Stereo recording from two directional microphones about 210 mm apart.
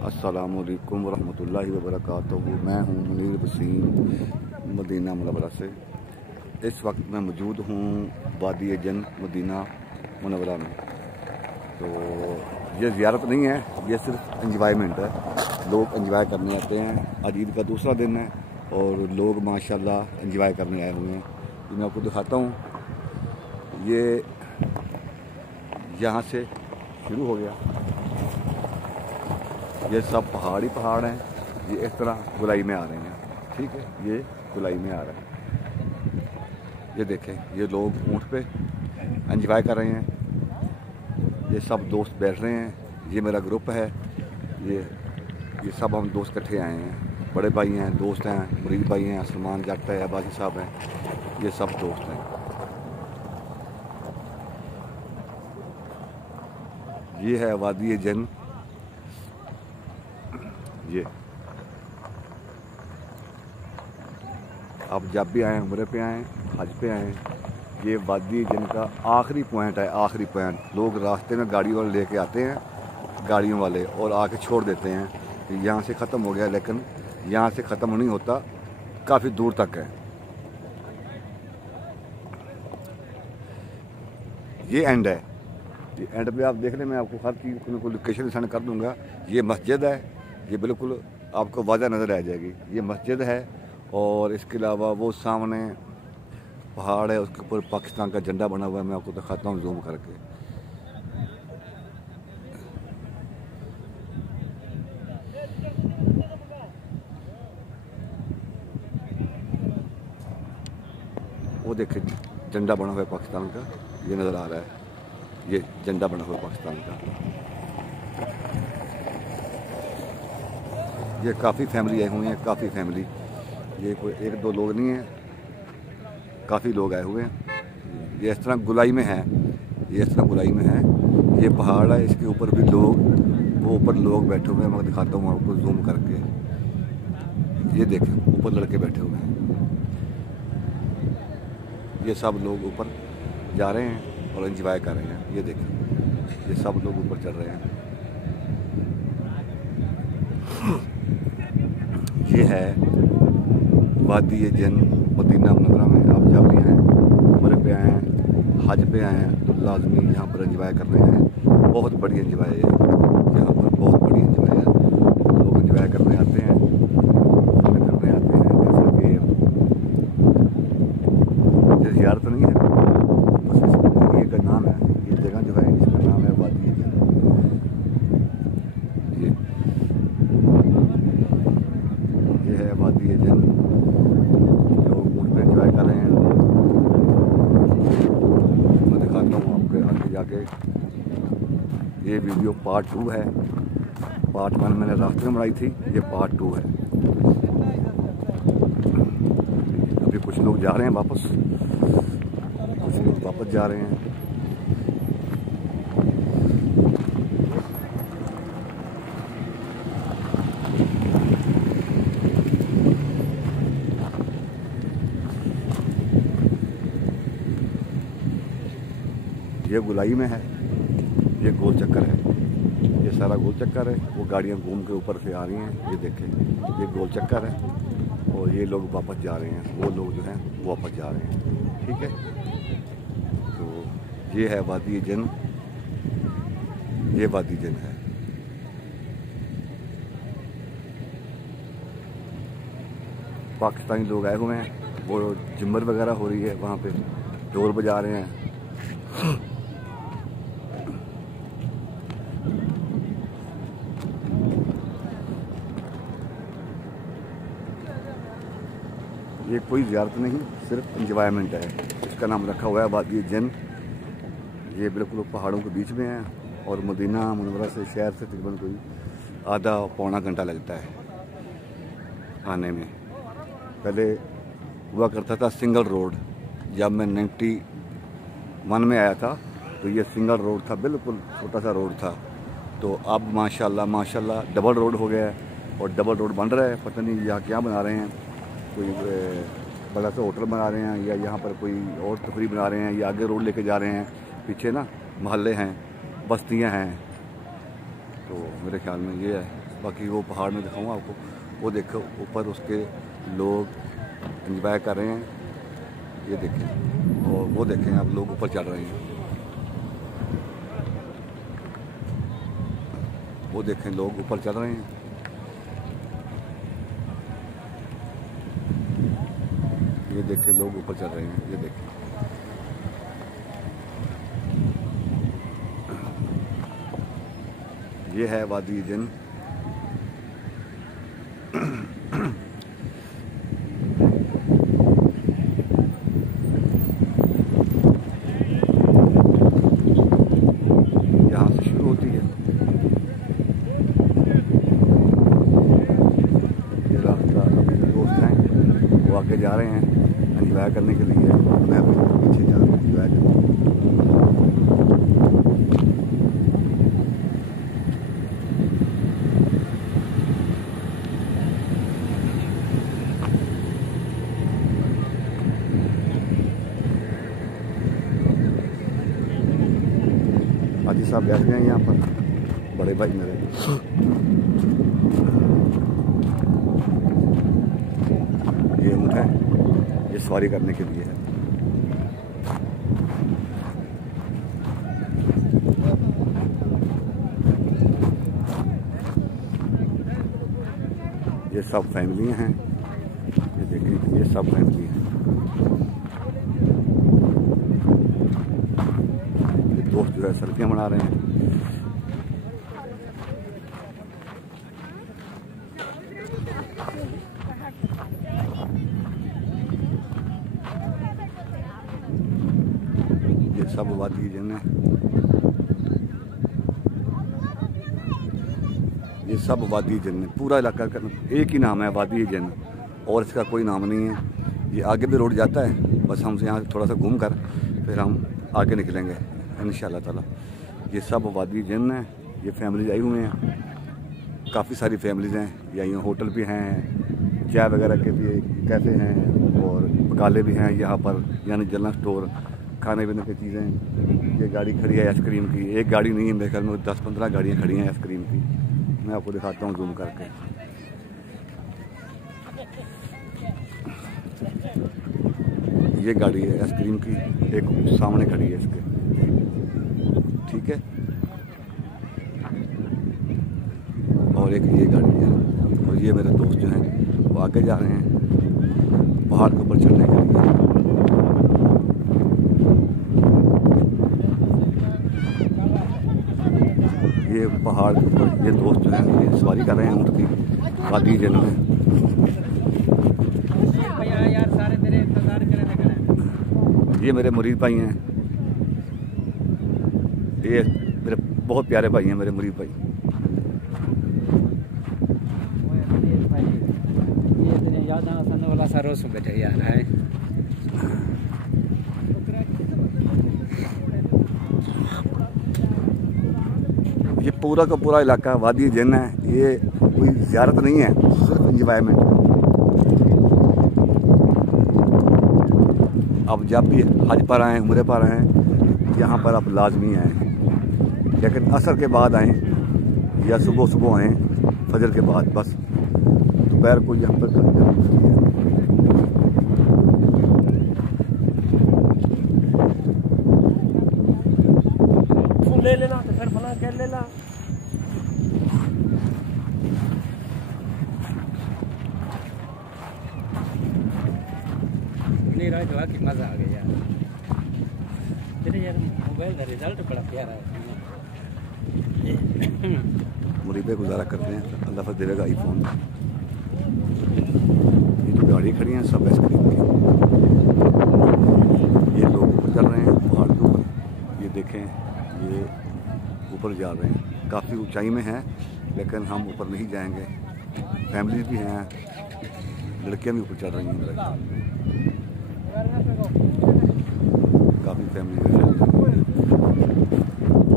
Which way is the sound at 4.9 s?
10° left (ahead or behind).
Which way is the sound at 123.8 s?
Centre (ahead or behind).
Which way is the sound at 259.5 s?
10° left (ahead or behind).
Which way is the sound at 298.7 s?
5° left (ahead or behind).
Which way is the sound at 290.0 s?
15° left (ahead or behind).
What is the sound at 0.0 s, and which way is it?
Speech, 5° left (ahead or behind).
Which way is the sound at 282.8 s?
Centre (ahead or behind).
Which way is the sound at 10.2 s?
5° left (ahead or behind).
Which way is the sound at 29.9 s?
5° left (ahead or behind).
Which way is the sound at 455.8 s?
Centre (ahead or behind).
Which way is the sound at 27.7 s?
35° right (ahead or behind).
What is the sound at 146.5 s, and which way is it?
Speech, centre (ahead or behind).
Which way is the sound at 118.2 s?
45° left (ahead or behind).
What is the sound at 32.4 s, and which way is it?
Speech, 5° left (ahead or behind).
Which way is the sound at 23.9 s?
10° left (ahead or behind).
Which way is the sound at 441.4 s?
5° left (ahead or behind).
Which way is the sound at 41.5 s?
5° left (ahead or behind).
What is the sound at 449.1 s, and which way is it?
Speech, 15° left (ahead or behind).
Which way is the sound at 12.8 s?
10° left (ahead or behind).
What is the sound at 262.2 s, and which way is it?
Speech, 10° left (ahead or behind).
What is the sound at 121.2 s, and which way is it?
Speech, centre (ahead or behind).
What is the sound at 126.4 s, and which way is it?
Speech, 5° left (ahead or behind).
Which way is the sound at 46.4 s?
5° right (ahead or behind).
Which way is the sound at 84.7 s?
Centre (ahead or behind).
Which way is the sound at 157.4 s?
5° left (ahead or behind).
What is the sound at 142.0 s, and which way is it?
Speech, centre (ahead or behind).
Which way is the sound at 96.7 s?
Centre (ahead or behind).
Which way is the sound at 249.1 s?
10° left (ahead or behind).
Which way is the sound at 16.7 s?
30° left (ahead or behind).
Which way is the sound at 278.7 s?
5° left (ahead or behind).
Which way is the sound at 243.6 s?
10° left (ahead or behind).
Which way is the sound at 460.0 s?
Centre (ahead or behind).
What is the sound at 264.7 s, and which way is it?
Speech, 10° left (ahead or behind).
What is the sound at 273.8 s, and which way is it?
A man's voice, 10° left (ahead or behind).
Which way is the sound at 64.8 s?
Centre (ahead or behind).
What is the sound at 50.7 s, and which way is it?
Speech, 35° left (ahead or behind).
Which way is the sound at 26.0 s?
5° left (ahead or behind).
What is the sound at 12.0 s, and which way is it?
Boat, 45° left (ahead or behind).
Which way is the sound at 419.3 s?
Centre (ahead or behind).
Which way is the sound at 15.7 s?
20° left (ahead or behind).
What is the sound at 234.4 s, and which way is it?
Speech, centre (ahead or behind).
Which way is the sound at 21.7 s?
25° left (ahead or behind).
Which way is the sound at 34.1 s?
10° left (ahead or behind).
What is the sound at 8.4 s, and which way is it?
Speech, 5° left (ahead or behind).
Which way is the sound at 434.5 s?
Centre (ahead or behind).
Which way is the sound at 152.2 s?
Centre (ahead or behind).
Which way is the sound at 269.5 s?
5° left (ahead or behind).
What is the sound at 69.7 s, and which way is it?
Speech, 5° left (ahead or behind).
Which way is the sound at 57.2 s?
Centre (ahead or behind).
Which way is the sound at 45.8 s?
5° right (ahead or behind).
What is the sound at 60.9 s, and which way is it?
Speech, 5° left (ahead or behind).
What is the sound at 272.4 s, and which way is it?
Speech, 5° left (ahead or behind).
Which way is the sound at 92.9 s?
5° left (ahead or behind).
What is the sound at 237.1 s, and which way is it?
Speech, centre (ahead or behind).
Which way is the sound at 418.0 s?
10° right (ahead or behind).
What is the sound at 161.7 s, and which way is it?
Speech, 5° left (ahead or behind).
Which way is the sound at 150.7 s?
Centre (ahead or behind).